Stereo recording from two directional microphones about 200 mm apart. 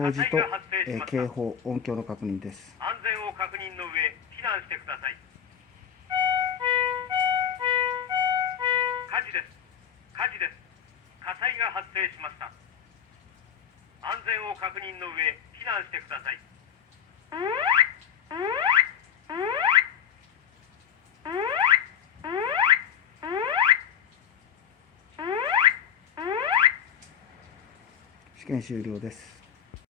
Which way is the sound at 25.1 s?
25° right (ahead or behind).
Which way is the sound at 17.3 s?
25° right (ahead or behind).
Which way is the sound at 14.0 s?
20° right (ahead or behind).